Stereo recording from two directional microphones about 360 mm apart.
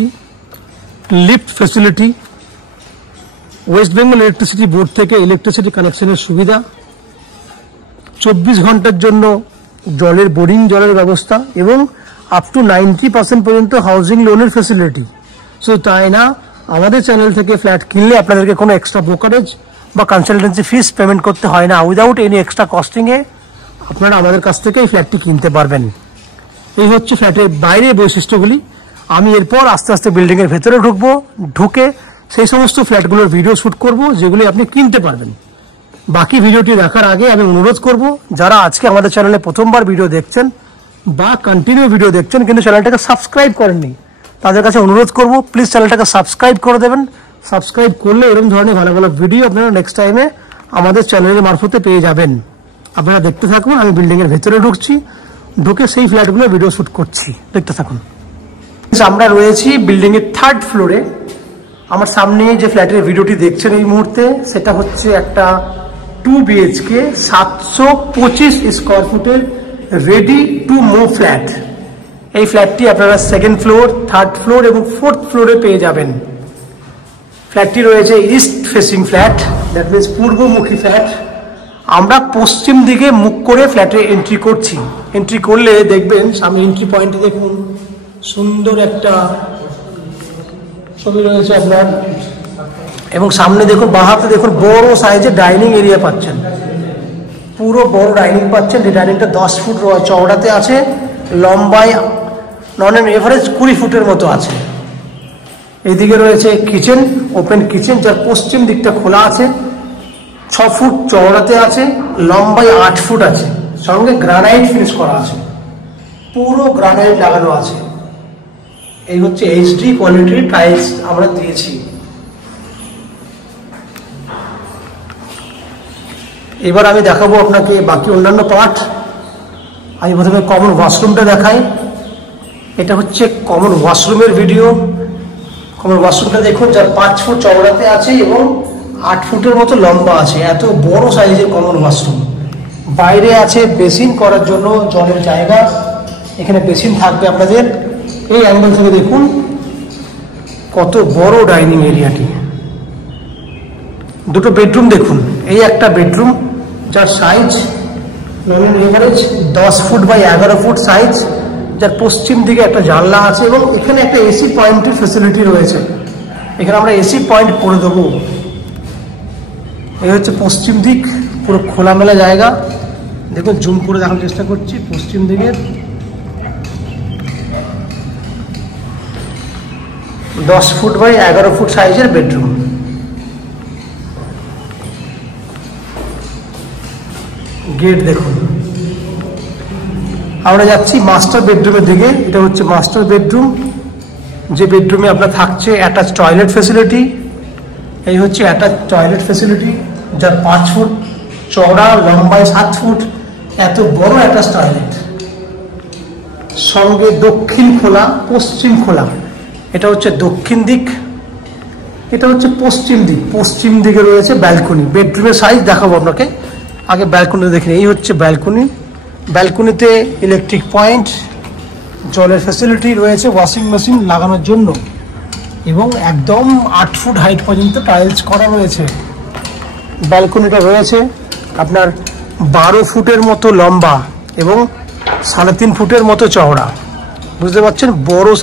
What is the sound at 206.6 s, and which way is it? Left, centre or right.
A woman's voice, centre.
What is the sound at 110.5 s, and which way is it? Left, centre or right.
A woman's voice, centre.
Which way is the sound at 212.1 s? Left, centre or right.
Centre.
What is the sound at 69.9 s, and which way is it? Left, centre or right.
Speech, centre.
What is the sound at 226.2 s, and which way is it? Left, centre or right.
Speech, centre.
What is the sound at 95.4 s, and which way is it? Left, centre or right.
A man's voice, centre.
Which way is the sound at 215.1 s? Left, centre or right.
Centre.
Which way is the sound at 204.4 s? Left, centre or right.
Centre.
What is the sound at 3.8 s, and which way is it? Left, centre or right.
Speech, centre.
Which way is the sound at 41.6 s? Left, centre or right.
Centre.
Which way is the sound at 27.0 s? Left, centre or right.
Centre.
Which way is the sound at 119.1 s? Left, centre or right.
Centre.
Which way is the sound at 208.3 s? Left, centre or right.
Centre.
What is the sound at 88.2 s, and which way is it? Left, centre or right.
A man's voice, centre.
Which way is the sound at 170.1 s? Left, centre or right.
Centre.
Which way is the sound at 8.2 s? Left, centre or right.
Centre.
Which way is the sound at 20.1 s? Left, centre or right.
Centre.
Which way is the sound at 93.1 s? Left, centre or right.
Centre.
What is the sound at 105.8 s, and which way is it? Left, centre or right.
A man's voice, centre.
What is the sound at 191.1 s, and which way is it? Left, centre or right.
A woman's voice, centre.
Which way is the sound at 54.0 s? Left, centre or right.
Centre.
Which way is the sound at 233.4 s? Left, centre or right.
Centre.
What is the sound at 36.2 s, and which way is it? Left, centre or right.
Speech, centre.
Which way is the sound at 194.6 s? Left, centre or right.
Centre.